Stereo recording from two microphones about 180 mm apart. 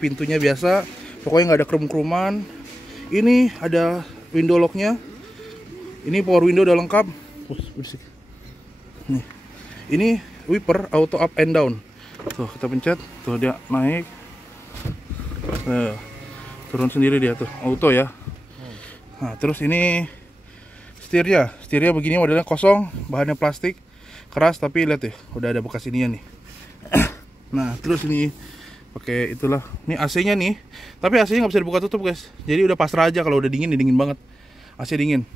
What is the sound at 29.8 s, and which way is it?
Speech, centre (ahead or behind).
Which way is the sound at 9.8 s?
Centre (ahead or behind).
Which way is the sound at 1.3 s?
20° left (ahead or behind).